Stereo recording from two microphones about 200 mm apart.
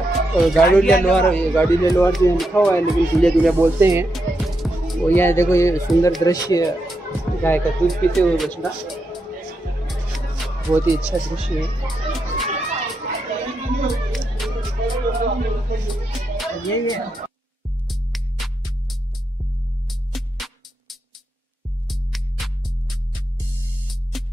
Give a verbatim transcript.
गाड़ी लोहार गाड़ी लोहार जो लिखा हुआ है, लेकिन दूल्हे दूल्हे बोलते हैं। और यहाँ देखो ये सुंदर दृश्य, गाय का दूध पीते हुए बछड़ा, बहुत ही अच्छा दृश्य है। ये ये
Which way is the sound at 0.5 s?
5° left (ahead or behind).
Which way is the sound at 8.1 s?
Centre (ahead or behind).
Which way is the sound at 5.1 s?
10° left (ahead or behind).